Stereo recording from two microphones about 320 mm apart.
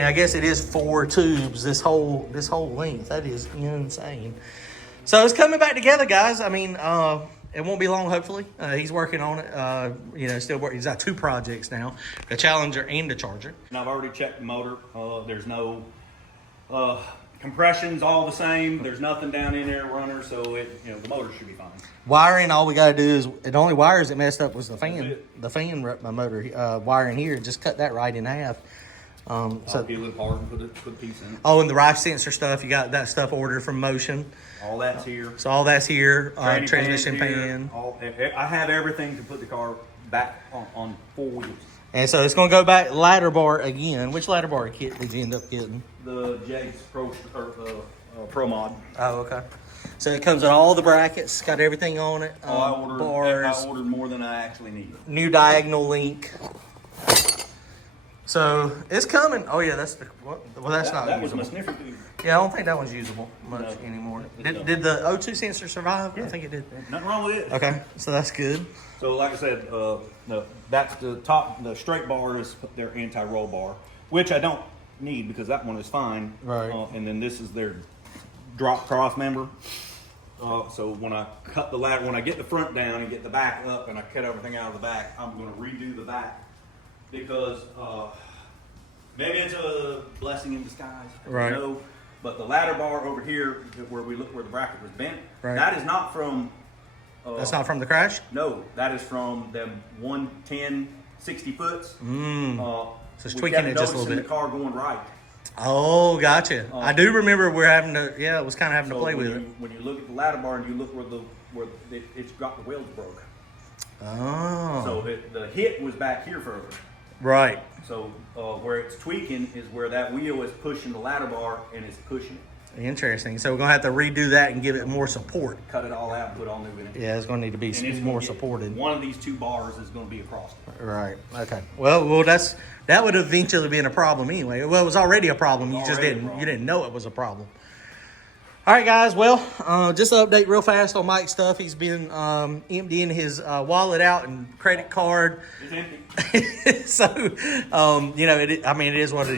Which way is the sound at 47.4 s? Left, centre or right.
Centre.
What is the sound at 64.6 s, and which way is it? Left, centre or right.
Speech, centre.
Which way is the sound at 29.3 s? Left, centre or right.
Centre.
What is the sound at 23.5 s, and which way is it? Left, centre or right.
A man's voice, centre.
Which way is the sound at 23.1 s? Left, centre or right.
Right.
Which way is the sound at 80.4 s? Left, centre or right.
Right.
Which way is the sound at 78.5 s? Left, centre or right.
Centre.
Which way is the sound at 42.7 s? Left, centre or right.
Centre.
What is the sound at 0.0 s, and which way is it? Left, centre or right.
A man's voice, centre.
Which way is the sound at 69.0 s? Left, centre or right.
Right.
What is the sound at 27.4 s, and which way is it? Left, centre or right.
Speech, right.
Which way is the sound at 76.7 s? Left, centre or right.
Right.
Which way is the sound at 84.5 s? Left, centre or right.
Right.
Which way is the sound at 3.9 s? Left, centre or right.
Centre.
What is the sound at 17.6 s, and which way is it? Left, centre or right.
A man's voice, right.